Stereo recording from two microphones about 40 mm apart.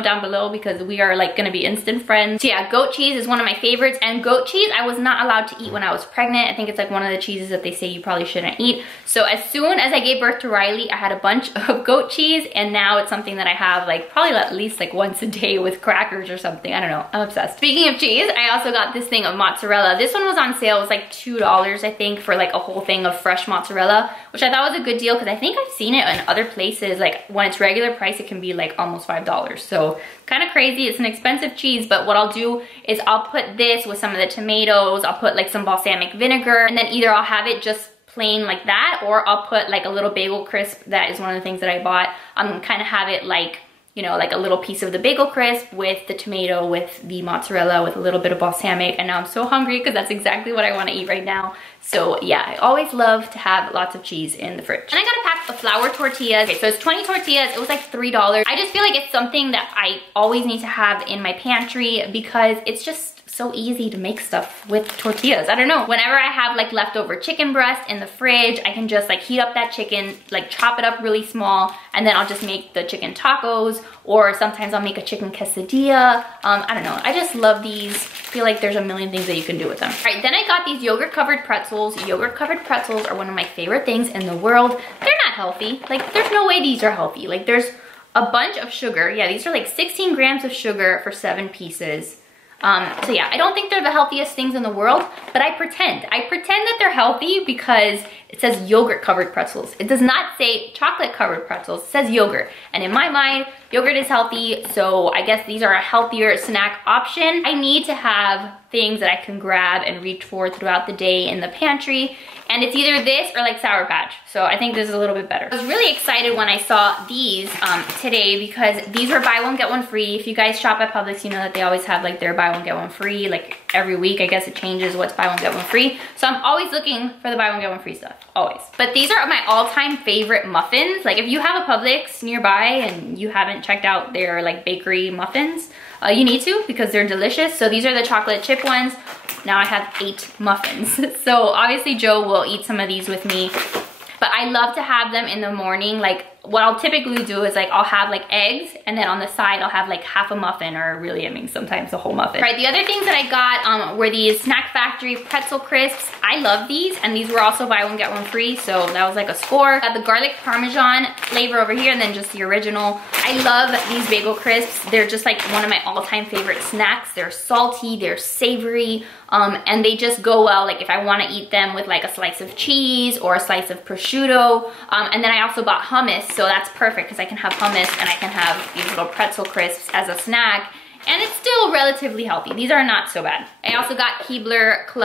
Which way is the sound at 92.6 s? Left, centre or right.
Centre.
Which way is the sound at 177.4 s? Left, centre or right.
Centre.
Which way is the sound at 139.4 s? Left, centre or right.
Centre.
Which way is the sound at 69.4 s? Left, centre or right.
Centre.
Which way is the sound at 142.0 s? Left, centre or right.
Right.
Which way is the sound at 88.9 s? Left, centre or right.
Centre.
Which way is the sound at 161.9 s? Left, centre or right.
Centre.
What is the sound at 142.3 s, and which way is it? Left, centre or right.
A woman's voice, centre.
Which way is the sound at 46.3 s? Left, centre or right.
Centre.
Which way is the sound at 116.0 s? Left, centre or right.
Centre.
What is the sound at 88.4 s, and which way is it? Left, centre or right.
A woman's voice, centre.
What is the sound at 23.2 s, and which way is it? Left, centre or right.
A woman's voice, centre.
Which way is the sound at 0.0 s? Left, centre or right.
Centre.